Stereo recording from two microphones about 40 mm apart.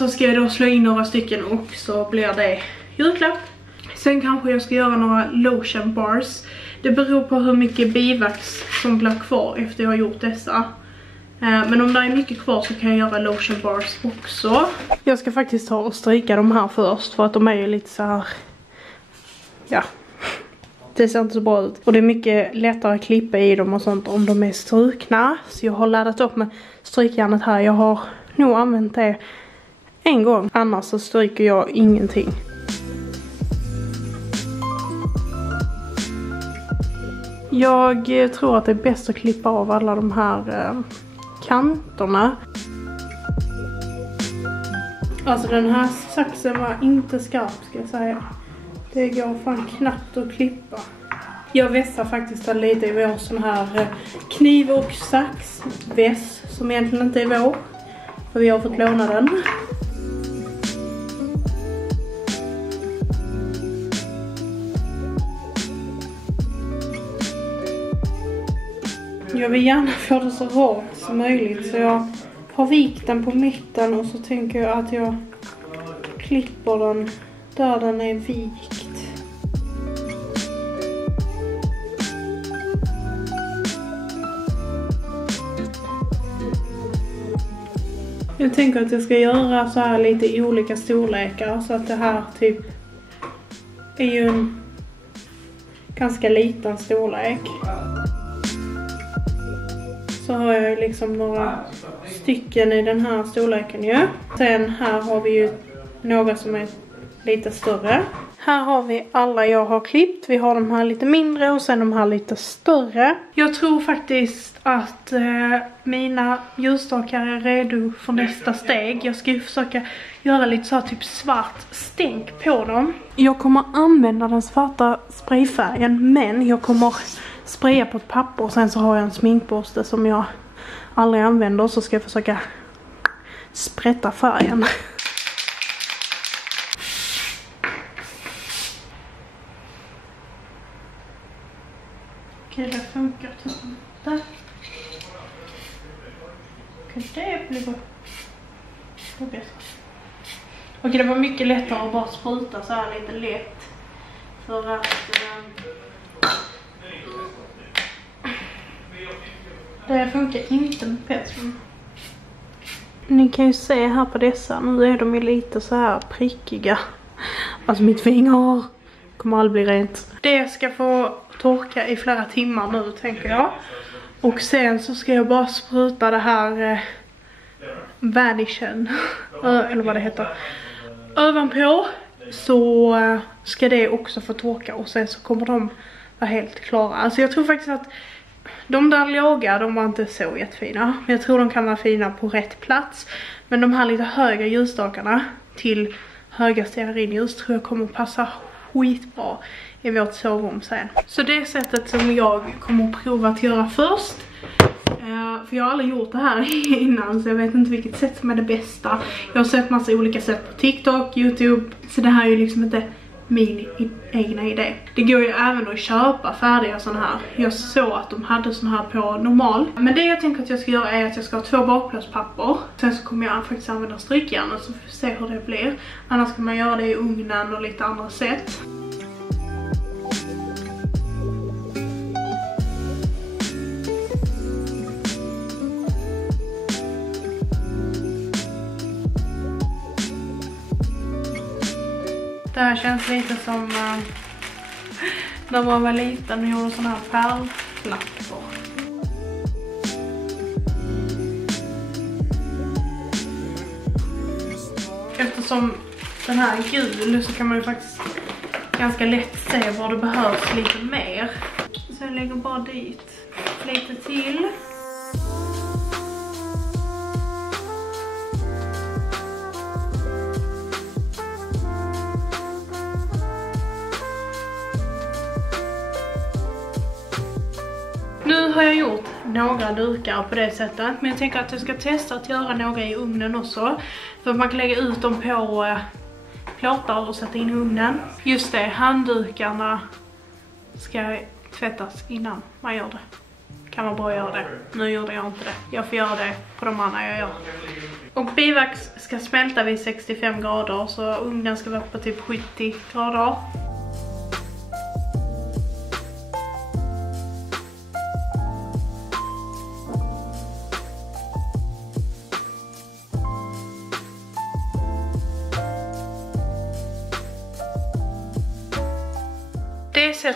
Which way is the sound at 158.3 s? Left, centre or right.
Centre.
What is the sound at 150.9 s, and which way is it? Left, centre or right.
A woman's voice, right.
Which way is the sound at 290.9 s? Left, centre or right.
Centre.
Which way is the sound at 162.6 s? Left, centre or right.
Centre.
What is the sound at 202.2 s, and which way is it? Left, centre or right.
Speech, centre.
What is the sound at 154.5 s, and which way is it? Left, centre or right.
Speech, centre.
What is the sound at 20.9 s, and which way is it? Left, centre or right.
Speech, centre.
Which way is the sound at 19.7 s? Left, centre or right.
Centre.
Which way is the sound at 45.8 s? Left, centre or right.
Centre.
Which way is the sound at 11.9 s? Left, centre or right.
Centre.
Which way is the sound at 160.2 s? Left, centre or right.
Centre.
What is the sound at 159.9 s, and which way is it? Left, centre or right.
A woman's voice, right.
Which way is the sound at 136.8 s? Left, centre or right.
Centre.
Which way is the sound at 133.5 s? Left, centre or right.
Centre.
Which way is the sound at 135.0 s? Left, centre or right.
Centre.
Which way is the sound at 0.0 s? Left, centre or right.
Centre.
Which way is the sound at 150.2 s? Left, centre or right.
Centre.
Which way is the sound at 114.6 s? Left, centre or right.
Centre.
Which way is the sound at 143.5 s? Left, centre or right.
Right.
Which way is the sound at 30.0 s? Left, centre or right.
Centre.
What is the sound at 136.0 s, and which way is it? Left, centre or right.
Tap, right.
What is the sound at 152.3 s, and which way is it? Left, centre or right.
A woman's voice, centre.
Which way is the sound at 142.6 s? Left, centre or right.
Centre.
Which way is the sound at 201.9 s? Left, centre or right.
Right.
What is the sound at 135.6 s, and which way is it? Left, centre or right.
Finger snapping, right.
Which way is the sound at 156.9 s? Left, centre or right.
Centre.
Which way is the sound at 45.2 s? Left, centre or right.
Centre.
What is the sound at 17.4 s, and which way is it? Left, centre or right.
Speech, centre.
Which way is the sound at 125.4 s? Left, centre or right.
Centre.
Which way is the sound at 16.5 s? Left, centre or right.
Centre.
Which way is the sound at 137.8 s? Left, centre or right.
Centre.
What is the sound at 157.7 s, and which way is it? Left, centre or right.
Finger snapping, centre.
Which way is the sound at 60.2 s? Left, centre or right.
Centre.